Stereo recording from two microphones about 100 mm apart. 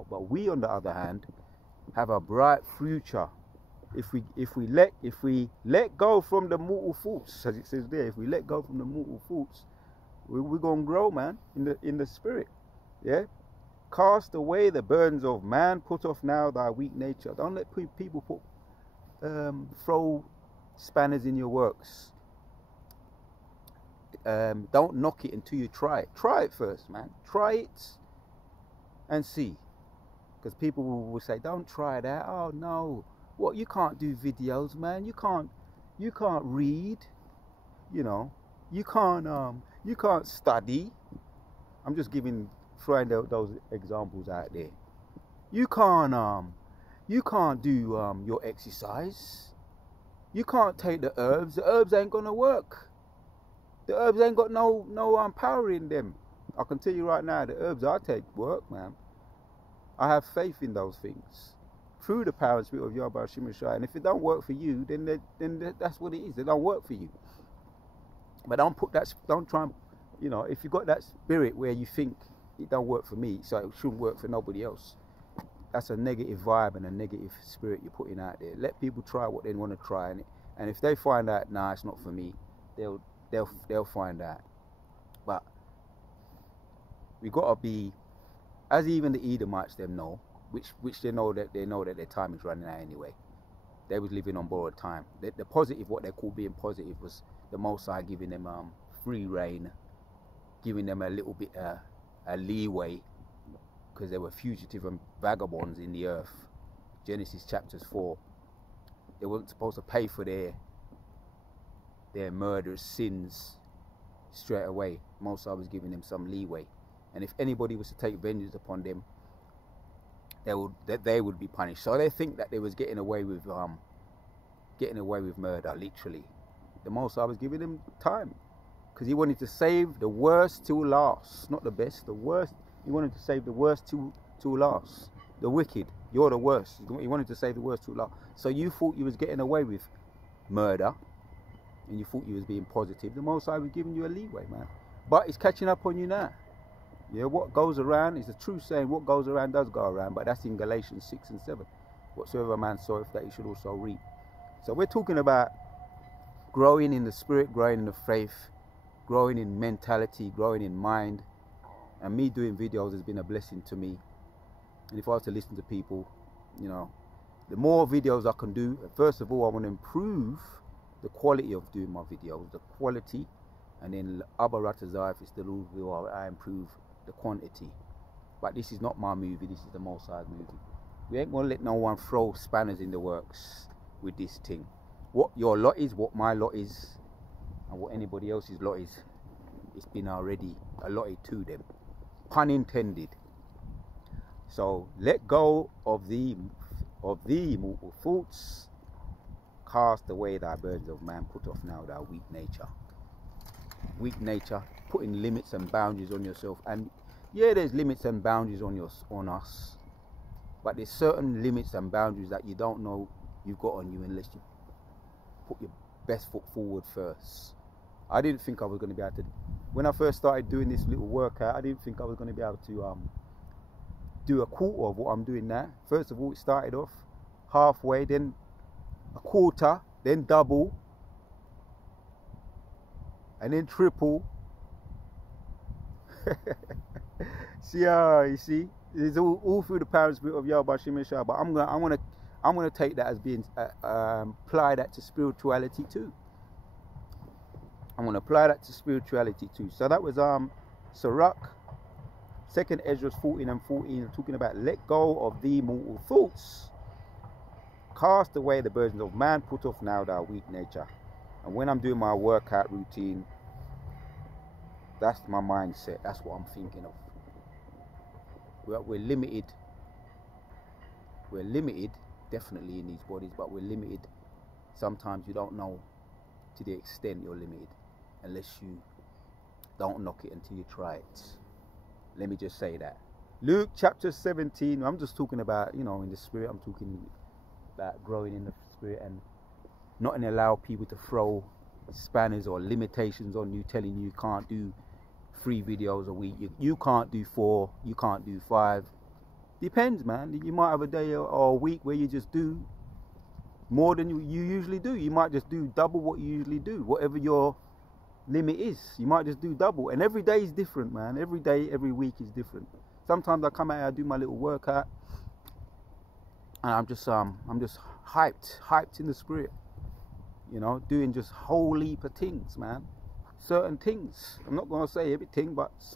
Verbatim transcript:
But we, on the other hand, have a bright future. If we if we let if we let go from the mortal thoughts, as it says there, if we let go from the mortal thoughts, we, we're gonna grow, man, in the in the spirit. Yeah. Cast away the burdens of man, put off now thy weak nature. Don't let pe people put um, throw spanners in your works. Um, don't knock it until you try it. Try it first, man. Try it and see. Because people will, will say, don't try that. Oh no, what, you can't do videos, man. You can't you can't read, you know, you can't um you can't study. I'm just giving throwing those examples out there. You can't um you can't do um your exercise. You can't take the herbs. The herbs ain't gonna work. The herbs ain't got no no um, power in them. I can tell you right now, the herbs I take work, man. I have faith in those things through the power and spirit of Yahweh Hashem Yeshua. And if it don't work for you, then they, then that's what it is. They don't work for you. But don't put that. Don't try and, you know, if you've got that spirit where you think it don't work for me, so it shouldn't work for nobody else. That's a negative vibe and a negative spirit you're putting out there. Let people try what they want to try, and and if they find out, nah, it's not for me, they'll they'll they'll find out. But we gotta be, as even the Edomites them know, which which they know that they know that their time is running out anyway. They was living on borrowed time. The, the positive, what they call being positive, was the Most High giving them um free reign, giving them a little bit uh, a leeway, because they were fugitive and vagabonds in the earth. Genesis chapters four. They weren't supposed to pay for their their murderous sins straight away. Most High was giving them some leeway, and if anybody was to take vengeance upon them, they would that they would be punished. So they think that they was getting away with um getting away with murder, literally. The Most High was giving them time, because he wanted to save the worst till last, not the best, the worst. He wanted to save the worst till till last. The wicked, you're the worst. He wanted to save the worst till last. So you thought you was getting away with murder, and you thought you was being positive. The Most High was giving you a leeway, man. But it's catching up on you now. Yeah, what goes around is the true saying, what goes around does go around, but that's in Galatians six and seven. Whatsoever a man soweth, that he should also reap. So we're talking about growing in the spirit, growing in the faith, growing in mentality, growing in mind. And me doing videos has been a blessing to me. And if I was to listen to people, you know, the more videos I can do, first of all, I want to improve the quality of doing my videos, the quality, and then Abaratazai, if it's the Lord, I improve the quantity. But this is not my movie, this is the Most High's movie. We ain't gonna let no one throw spanners in the works with this thing. What your lot is, what my lot is, and what anybody else's lot is, it's been already allotted to them. Pun intended. So let go of the of the mortal thoughts. Cast away thy burdens of man, put off now thy weak nature. Weak nature, putting limits and boundaries on yourself. And yeah, there's limits and boundaries on your on us, but there's certain limits and boundaries that you don't know you've got on you unless you put your best foot forward first. I didn't think I was going to be able to, when I first started doing this little workout, I didn't think I was going to be able to um, do a quarter of what I'm doing now. First of all, it started off halfway, then a quarter, then double, and then triple. See, uh, you see, it's all, all through the power and spirit of Yahweh Shem Yeshua. But I'm gonna, I'm gonna, I'm gonna take that as being uh, um, apply that to spirituality too. I'm gonna apply that to spirituality too. So that was um, Sirach, Second Ezra fourteen and fourteen, talking about let go of the mortal thoughts, cast away the burdens of man, put off now thy weak nature. And when I'm doing my workout routine, that's my mindset. That's what I'm thinking of. We're, we're limited. We're limited, definitely in these bodies, but we're limited. Sometimes you don't know to the extent you're limited unless you don't knock it until you try it. Let me just say that. Luke chapter seventeen. I'm just talking about, you know, in the spirit. I'm talking about growing in the spirit and not to allow people to throw spanners or limitations on you, telling you you can't do three videos a week, you, you can't do four, you can't do five. Depends, man. You might have a day or a week where you just do more than you, you usually do. You might just do double what you usually do, whatever your limit is. You might just do double, and every day is different, man. Every day, every week is different. Sometimes I come out, I do my little workout, and I'm just um I'm just hyped, hyped in the spirit. You know, doing just whole heap of things, man. Certain things. I'm not going to say everything, but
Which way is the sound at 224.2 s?
5° right (ahead or behind).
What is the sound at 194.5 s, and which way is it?
Speech, 5° right (ahead or behind).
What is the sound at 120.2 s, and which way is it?
Speech, centre (ahead or behind).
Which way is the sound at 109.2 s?
Centre (ahead or behind).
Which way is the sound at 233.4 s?
Centre (ahead or behind).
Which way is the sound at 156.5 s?
5° left (ahead or behind).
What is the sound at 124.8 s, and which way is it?
Speech, centre (ahead or behind).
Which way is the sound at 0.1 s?
5° right (ahead or behind).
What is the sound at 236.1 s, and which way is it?
Speech, centre (ahead or behind).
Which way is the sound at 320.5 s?
Centre (ahead or behind).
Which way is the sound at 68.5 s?
Centre (ahead or behind).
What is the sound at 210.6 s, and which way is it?
Speech, centre (ahead or behind).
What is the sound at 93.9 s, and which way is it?
Speech, centre (ahead or behind).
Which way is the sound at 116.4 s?
5° left (ahead or behind).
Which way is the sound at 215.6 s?
Centre (ahead or behind).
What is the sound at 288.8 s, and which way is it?
Speech, 20° left (ahead or behind).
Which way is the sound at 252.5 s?
Centre (ahead or behind).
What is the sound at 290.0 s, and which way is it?
Speech, 20° left (ahead or behind).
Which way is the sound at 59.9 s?
Centre (ahead or behind).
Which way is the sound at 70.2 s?
Centre (ahead or behind).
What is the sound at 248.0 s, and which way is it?
Speech, centre (ahead or behind).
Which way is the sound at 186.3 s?
10° left (ahead or behind).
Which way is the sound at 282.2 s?
Centre (ahead or behind).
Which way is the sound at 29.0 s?
5° left (ahead or behind).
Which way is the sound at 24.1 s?
Centre (ahead or behind).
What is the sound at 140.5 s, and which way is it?
Speech, 5° left (ahead or behind).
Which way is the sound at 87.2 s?
5° right (ahead or behind).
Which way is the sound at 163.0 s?
Centre (ahead or behind).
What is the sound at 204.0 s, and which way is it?
Speech, centre (ahead or behind).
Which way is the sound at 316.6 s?
5° left (ahead or behind).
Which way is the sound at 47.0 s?
Centre (ahead or behind).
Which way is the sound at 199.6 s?
Centre (ahead or behind).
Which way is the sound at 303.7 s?
5° left (ahead or behind).